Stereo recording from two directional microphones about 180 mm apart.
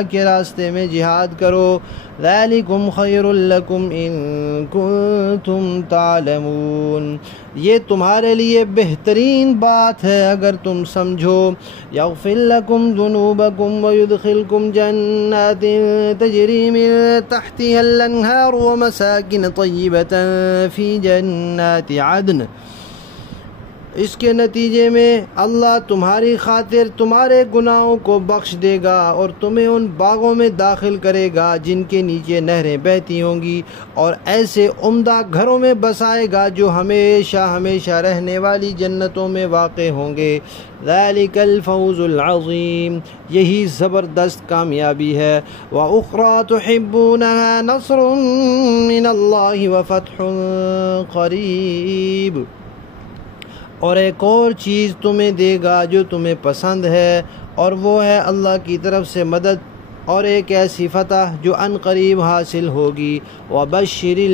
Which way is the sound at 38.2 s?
25° left (ahead or behind).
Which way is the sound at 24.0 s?
55° left (ahead or behind).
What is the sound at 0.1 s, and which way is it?
Mantra, 50° left (ahead or behind).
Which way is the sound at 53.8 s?
50° left (ahead or behind).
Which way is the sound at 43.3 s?
50° left (ahead or behind).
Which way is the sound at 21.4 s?
55° left (ahead or behind).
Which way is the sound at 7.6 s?
45° left (ahead or behind).